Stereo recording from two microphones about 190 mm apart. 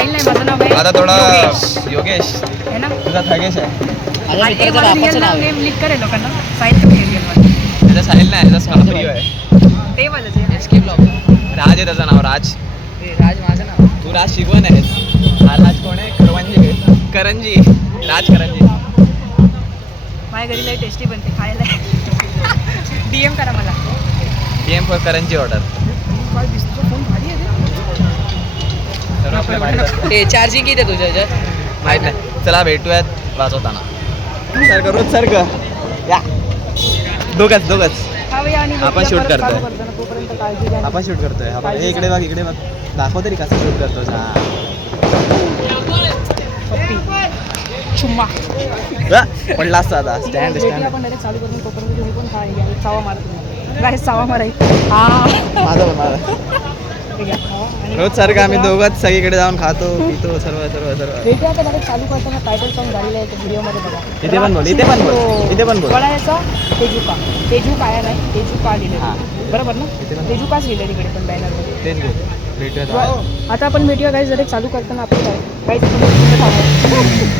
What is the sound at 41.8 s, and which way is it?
Speech, 15° right (ahead or behind).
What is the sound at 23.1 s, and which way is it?
Speech, 20° left (ahead or behind).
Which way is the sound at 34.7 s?
Centre (ahead or behind).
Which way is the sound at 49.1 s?
Centre (ahead or behind).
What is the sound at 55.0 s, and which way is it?
Speech, 30° left (ahead or behind).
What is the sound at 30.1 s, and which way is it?
Speech, 55° left (ahead or behind).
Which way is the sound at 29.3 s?
10° left (ahead or behind).